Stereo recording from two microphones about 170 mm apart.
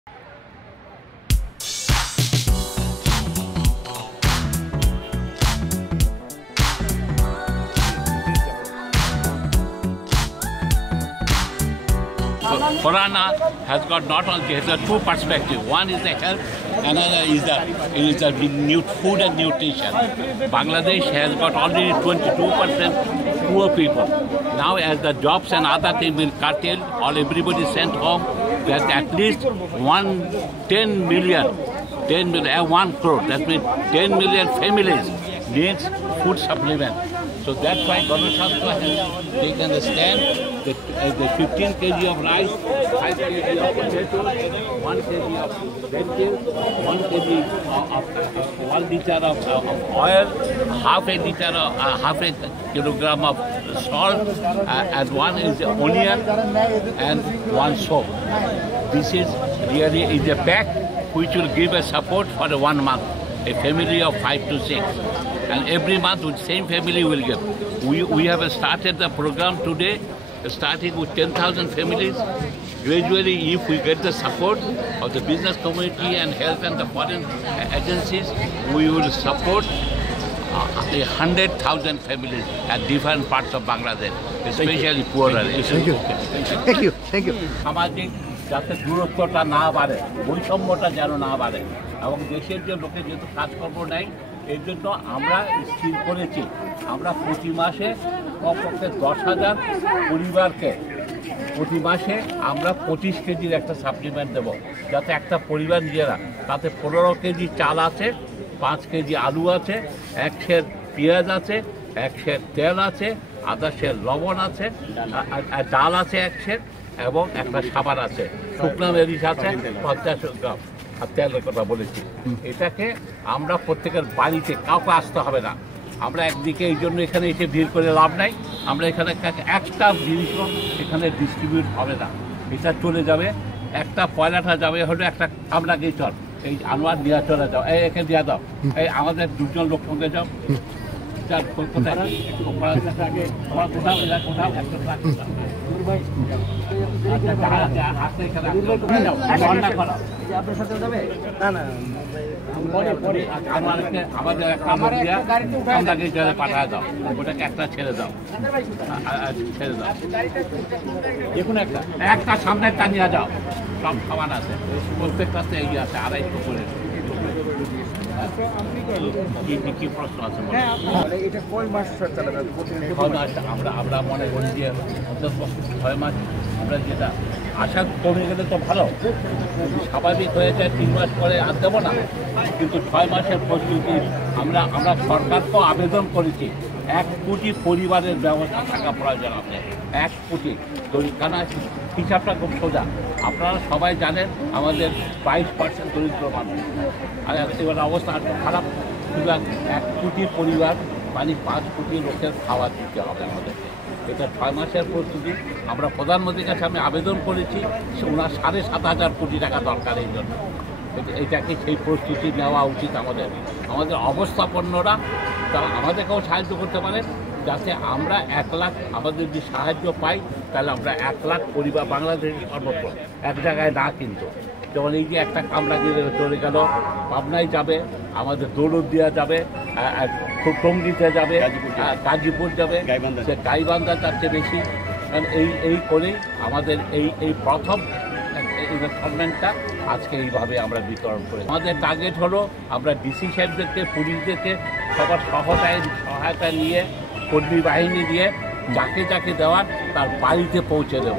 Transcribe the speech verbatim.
So Purana has got not only has got two perspectives. One is the health, another is the is the food and nutrition. Bangladesh has got already twenty-two percent poor people. Now, as the jobs and other things will curtailed, all everybody sent home. That at least one ten million, ten million, uh, one crore. That means ten million families needs food supplement. So that's why Ganashastra has taken a stand that uh, the fifteen kilograms of rice, five kilograms of potatoes, one kilogram of lentils, one kilogram of, of, of one liter of, of oil, half a liter of uh, half a kilogram of salt, uh, and one is onion and one soap. This is really is a pack which will give a support for a one month, a family of five to six. And every month, the same family will get. We, we have started the program today, starting with ten thousand families. Gradually, if we get the support of the business community and health and the foreign agencies, we will support uh, a hundred thousand families at different parts of Bangladesh, especially poorer. Thank you. Thank you. Thank you. Thank you. যাতে দূরত্বটা না বাড়ে, বৈষম্যটা যেন না বাড়ে, এবং দেশের যে লোকের যেহেতু কাজকর্ম নেই, এর জন্য আমরা স্থির করেছি আমরা প্রতি মাসে কমপক্ষে দশ হাজার পরিবারকে প্রতি মাসে আমরা পঁচিশ কেজির একটা সাপ্লিমেন্ট দেব, যাতে একটা পরিবার নিজেরা তাতে পনেরো কেজি চাল আছে, পাঁচ কেজি আলু আছে, এক সের পেঁয়াজ আছে, এক সের তেল আছে, আধা সের লবণ আছে, ডাল আছে এক সের, এবং একটা সাবান আছে, শুকনো মরিচ আছে পঞ্চাশ গ্রাম, আর তেলের কথা বলেছি। এটাকে আমরা প্রত্যেকের বাড়িতে কাউকে আসতে হবে না। আমরা একদিকে এই জন্য এখানে এসে ভিড় করে লাভ নাই, আমরা এখানে একটা জিনিসও এখানে ডিস্ট্রিবিউট হবে না, এটা চলে যাবে একটা পয়লাটা যাবে হলো একটা কামরাগি চল, এই আনোয়ার দিয়া চলে যাও, এই এখানে দিয়া দাও, এই আমাদের দুজন লোক সঙ্গে যাও, কোথায় আগে কোথাও কোথাও একটা আমাদের পাঠায় দাও, ওটাকে একটা ছেড়ে দাও, ছেড়ে দাও, দেখুন একটা একটা সামনে টানিয়ে যাও, সব সমান আছে, প্রত্যেকটাতে এই আছে আড়াইশো করে। কি প্রশ্ন আছে? আমরা আমরা মনে করি যে ছয় মাস আমরা যেটা আশা কমে গেলে তো ভালো, স্বাভাবিক হয়ে যায় তিন মাস পরে আর দেবো না, কিন্তু ছয় মাসের প্রস্তুতি আমরা আমরা সরকারকেও আবেদন করেছি, এক কোটি পরিবারের ব্যবস্থা থাকা প্রয়োজন আছে, এক কোটি। কারণ হিসাবটা খুব সোজা, আপনারা সবাই জানেন আমাদের বাইশ পার্সেন্ট দরিদ্র মানুষ, আর এবার অবস্থা একটু খারাপ, সুতরাং এক কোটি পরিবার মানে পাঁচ কোটি লোকের খাওয়া দিতে হবে আমাদের। এটা ছয় মাসের প্রস্তুতি, আমরা প্রধানমন্ত্রীর কাছে আমি আবেদন করেছি, ওনার সাড়ে সাত হাজার কোটি টাকা দরকার এই জন্য। এটাকে সেই প্রস্তুতি নেওয়া উচিত আমাদের, আমাদের অবস্থাপন্নরা তারা আমাদেরকেও সাহায্য করতে পারে, যাতে আমরা এক লাখ আমাদের যদি সাহায্য পাই তাহলে আমরা এক লাখ পরিবার বাংলাদেশের সর্বত্র এক জায়গায় না, কিন্তু যেমন এই যে একটা কামরাগি চলে গেল, পাবনায় যাবে, আমাদের দৌলতদিয়া যাবে, টঙ্গিতে যাবে, গাজীপুর যাবে, সে গাইবান্ধা যাচ্ছে বেশি। কারণ এই এই করেই আমাদের এই এই প্রথম ইনভেস্টমেন্টটা আজকে এইভাবে আমরা বিতরণ করি। আমাদের টার্গেট হলো আমরা ডিসি সাহেবদেরকে, পুলিশদেরকে সবার সহায়তায় সহায়তা নিয়ে, কর্মী বাহিনী দিয়ে যাকে যাকে দেওয়ার তার বাড়িতে পৌঁছে দেব।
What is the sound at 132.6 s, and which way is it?
Speech, 15° right (ahead or behind).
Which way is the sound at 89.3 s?
Centre (ahead or behind).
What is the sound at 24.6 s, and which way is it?
A man's voice, centre (ahead or behind).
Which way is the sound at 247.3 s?
15° left (ahead or behind).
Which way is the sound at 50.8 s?
5° left (ahead or behind).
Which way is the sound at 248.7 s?
25° left (ahead or behind).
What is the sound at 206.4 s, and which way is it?
A man's voice, 25° left (ahead or behind).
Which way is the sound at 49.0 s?
40° right (ahead or behind).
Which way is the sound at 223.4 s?
10° left (ahead or behind).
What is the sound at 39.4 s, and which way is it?
Speech, 30° left (ahead or behind).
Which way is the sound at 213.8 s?
30° left (ahead or behind).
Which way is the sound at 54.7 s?
20° left (ahead or behind).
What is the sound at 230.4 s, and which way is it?
Speech, 10° left (ahead or behind).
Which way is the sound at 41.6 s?
50° left (ahead or behind).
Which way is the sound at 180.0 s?
25° left (ahead or behind).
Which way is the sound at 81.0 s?
15° left (ahead or behind).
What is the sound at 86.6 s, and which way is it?
A man's voice, 15° left (ahead or behind).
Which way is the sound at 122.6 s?
15° right (ahead or behind).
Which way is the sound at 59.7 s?
15° left (ahead or behind).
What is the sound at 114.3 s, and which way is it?
Speech, 10° left (ahead or behind).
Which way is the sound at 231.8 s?
25° left (ahead or behind).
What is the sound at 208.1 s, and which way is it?
A man's voice, 30° left (ahead or behind).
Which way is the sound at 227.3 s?
25° left (ahead or behind).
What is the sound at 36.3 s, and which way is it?
Speech, 15° left (ahead or behind).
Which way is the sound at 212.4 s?
25° left (ahead or behind).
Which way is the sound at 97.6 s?
20° left (ahead or behind).